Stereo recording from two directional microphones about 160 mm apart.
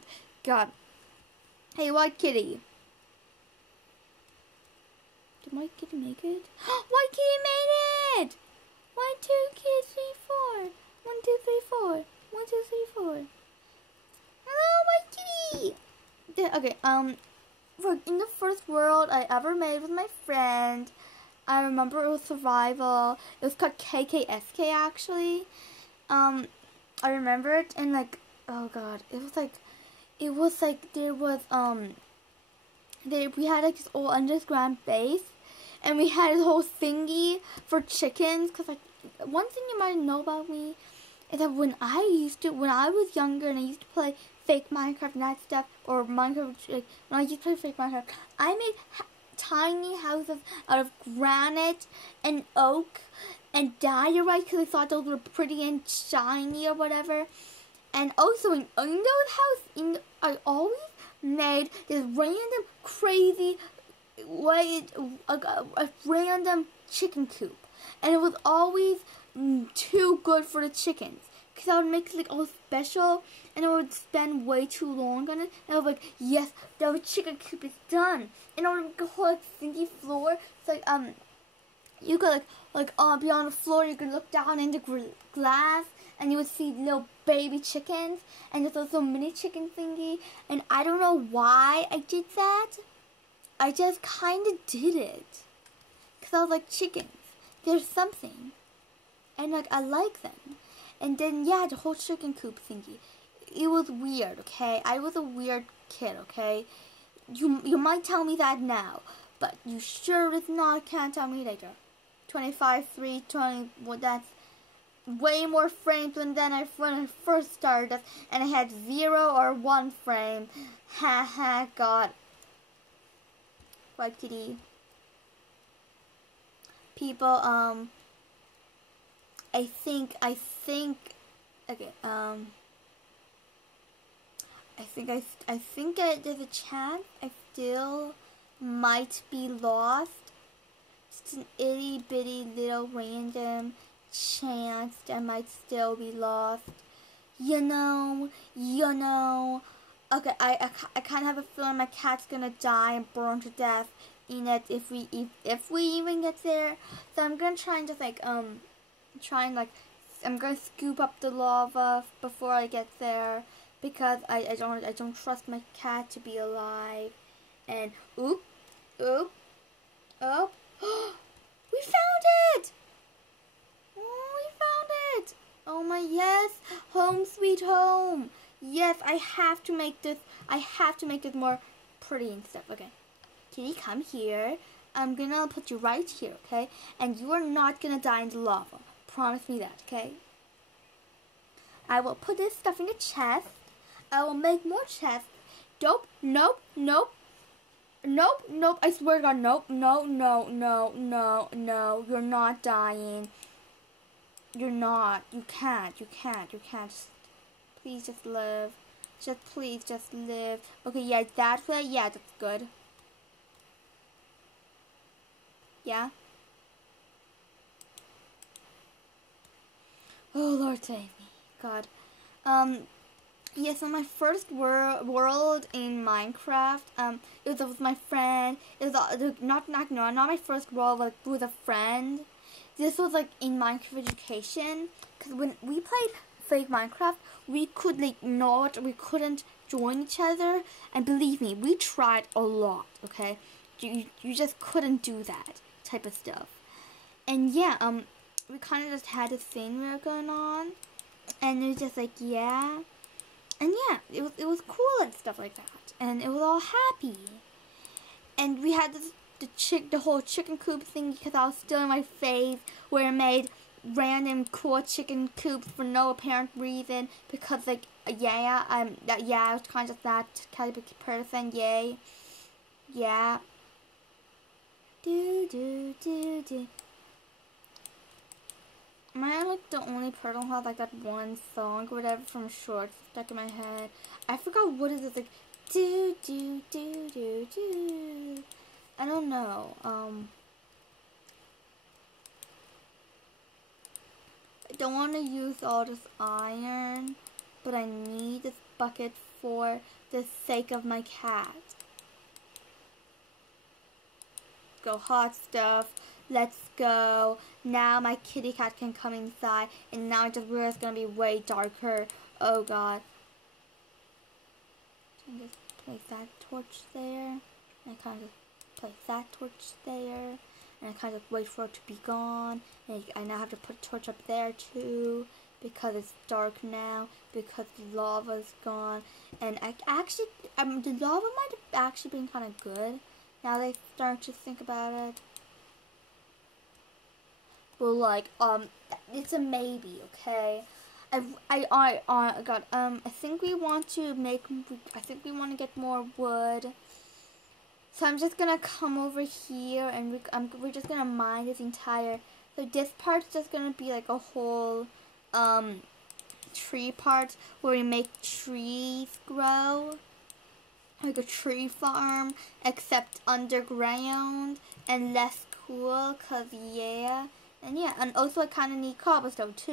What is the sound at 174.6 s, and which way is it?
A child's voice, 35° right (ahead or behind).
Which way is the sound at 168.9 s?
55° right (ahead or behind).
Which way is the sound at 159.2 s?
35° right (ahead or behind).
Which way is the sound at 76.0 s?
25° right (ahead or behind).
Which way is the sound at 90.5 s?
25° right (ahead or behind).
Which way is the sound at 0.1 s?
40° right (ahead or behind).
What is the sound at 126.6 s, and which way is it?
Speech, 30° right (ahead or behind).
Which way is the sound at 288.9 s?
35° right (ahead or behind).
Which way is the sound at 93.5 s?
30° right (ahead or behind).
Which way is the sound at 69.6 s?
35° right (ahead or behind).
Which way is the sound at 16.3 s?
30° right (ahead or behind).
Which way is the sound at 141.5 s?
25° right (ahead or behind).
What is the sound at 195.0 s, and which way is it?
Speech, 40° right (ahead or behind).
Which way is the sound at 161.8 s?
35° right (ahead or behind).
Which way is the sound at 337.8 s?
30° right (ahead or behind).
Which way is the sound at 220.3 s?
35° right (ahead or behind).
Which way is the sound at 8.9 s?
30° right (ahead or behind).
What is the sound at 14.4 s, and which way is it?
Babbling, 30° right (ahead or behind).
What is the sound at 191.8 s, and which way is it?
Speech, 20° right (ahead or behind).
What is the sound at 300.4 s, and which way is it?
Speech, 40° right (ahead or behind).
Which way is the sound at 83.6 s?
40° right (ahead or behind).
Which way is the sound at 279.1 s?
35° right (ahead or behind).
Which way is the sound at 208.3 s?
40° right (ahead or behind).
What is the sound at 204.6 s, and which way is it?
Speech, 40° right (ahead or behind).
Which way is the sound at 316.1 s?
35° right (ahead or behind).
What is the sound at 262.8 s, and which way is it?
Speech, 50° right (ahead or behind).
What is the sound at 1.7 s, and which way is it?
Speech, 25° right (ahead or behind).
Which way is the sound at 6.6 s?
35° right (ahead or behind).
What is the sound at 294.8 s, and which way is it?
Speech, 30° right (ahead or behind).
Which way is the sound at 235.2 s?
20° right (ahead or behind).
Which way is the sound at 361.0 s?
35° right (ahead or behind).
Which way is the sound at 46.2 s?
25° right (ahead or behind).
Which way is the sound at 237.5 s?
45° right (ahead or behind).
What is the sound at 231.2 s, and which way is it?
A woman's voice, 30° right (ahead or behind).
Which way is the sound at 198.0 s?
45° right (ahead or behind).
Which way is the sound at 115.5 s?
25° right (ahead or behind).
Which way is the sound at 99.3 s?
30° right (ahead or behind).